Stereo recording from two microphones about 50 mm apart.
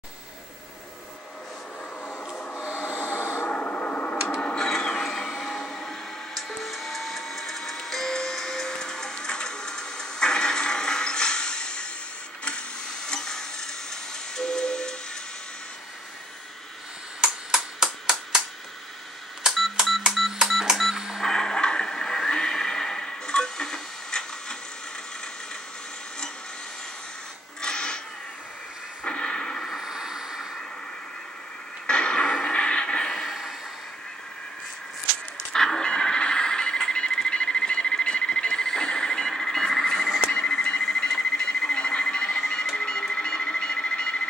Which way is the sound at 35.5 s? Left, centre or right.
Centre.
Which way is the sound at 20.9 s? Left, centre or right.
Centre.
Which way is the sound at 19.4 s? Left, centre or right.
Centre.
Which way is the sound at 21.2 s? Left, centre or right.
Centre.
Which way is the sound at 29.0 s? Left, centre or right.
Left.